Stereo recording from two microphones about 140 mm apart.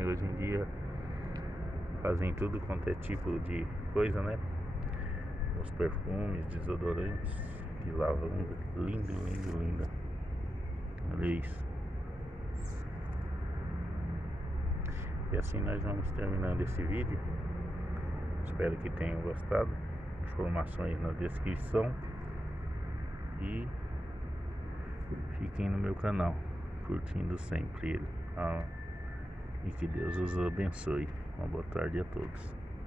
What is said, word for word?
Hoje em dia fazem tudo quanto é tipo de coisa, né? Os perfumes, desodorantes, de lavanda, lindo, lindo, lindo. Olha isso. E assim nós vamos terminando esse vídeo. Espero que tenham gostado. Informações na descrição. E fiquem no meu canal, curtindo sempre ele. Ah, e que Deus os abençoe. Uma boa tarde a todos.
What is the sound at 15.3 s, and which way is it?
Speech, 15° right (ahead or behind).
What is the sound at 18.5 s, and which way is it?
Speech, 10° right (ahead or behind).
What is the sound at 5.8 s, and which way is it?
Speech, 10° right (ahead or behind).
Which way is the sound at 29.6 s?
10° right (ahead or behind).